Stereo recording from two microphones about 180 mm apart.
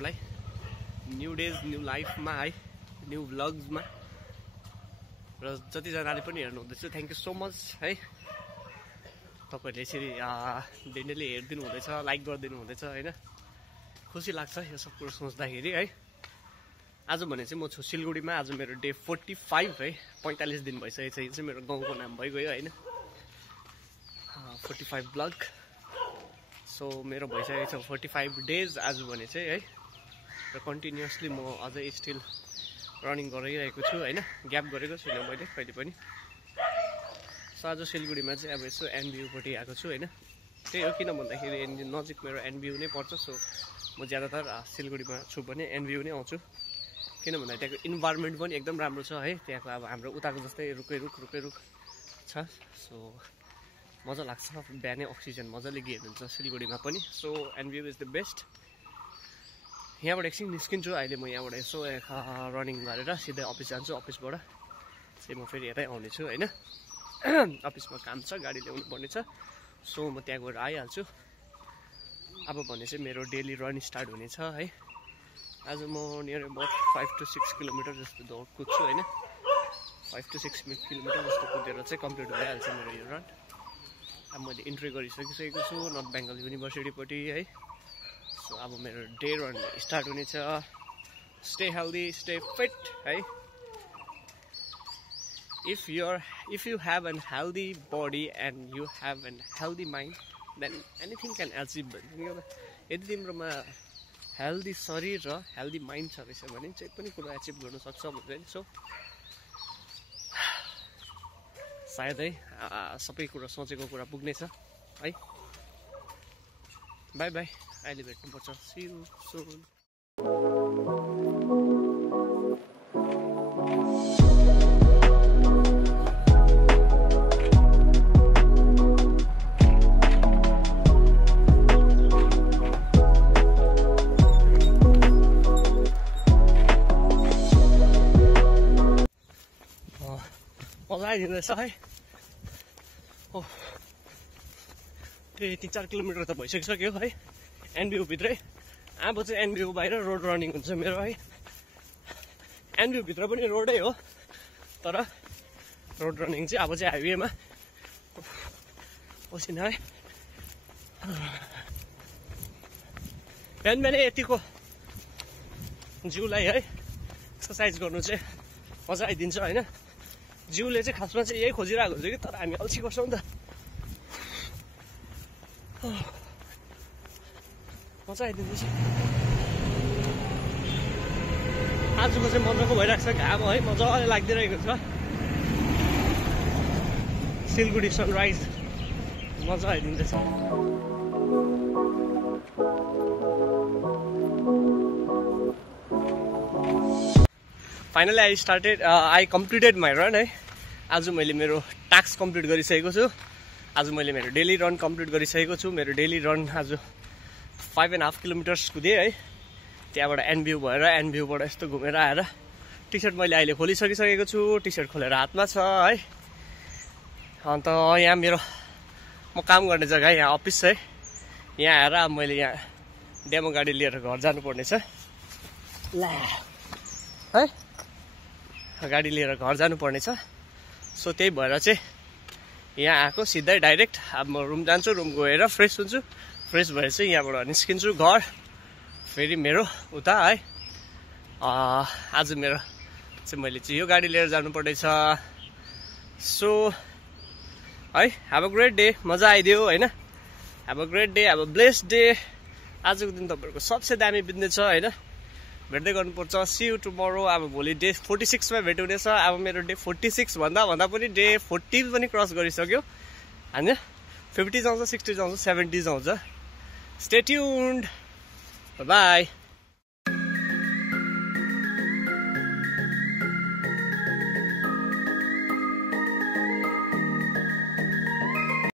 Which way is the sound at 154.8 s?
5° right (ahead or behind).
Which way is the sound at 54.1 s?
10° right (ahead or behind).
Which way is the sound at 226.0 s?
35° right (ahead or behind).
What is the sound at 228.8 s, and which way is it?
Speech, centre (ahead or behind).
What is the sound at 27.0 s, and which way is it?
Speech, 5° right (ahead or behind).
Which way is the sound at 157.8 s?
Centre (ahead or behind).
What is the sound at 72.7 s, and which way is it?
Speech, centre (ahead or behind).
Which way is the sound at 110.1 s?
5° right (ahead or behind).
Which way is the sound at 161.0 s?
Centre (ahead or behind).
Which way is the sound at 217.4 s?
5° right (ahead or behind).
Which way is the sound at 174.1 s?
Centre (ahead or behind).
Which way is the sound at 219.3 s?
10° right (ahead or behind).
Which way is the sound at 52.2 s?
5° right (ahead or behind).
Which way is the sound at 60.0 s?
Centre (ahead or behind).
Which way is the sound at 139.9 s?
Centre (ahead or behind).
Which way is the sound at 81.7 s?
10° right (ahead or behind).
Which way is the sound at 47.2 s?
5° right (ahead or behind).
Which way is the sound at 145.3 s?
5° left (ahead or behind).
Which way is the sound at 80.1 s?
5° right (ahead or behind).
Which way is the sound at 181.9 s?
Centre (ahead or behind).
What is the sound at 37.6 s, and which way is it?
Speech, 5° right (ahead or behind).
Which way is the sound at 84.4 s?
5° right (ahead or behind).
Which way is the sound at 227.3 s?
20° right (ahead or behind).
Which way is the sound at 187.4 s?
5° right (ahead or behind).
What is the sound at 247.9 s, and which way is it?
Speech, centre (ahead or behind).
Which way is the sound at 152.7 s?
10° left (ahead or behind).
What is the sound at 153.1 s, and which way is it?
Speech, 25° left (ahead or behind).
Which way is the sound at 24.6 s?
5° right (ahead or behind).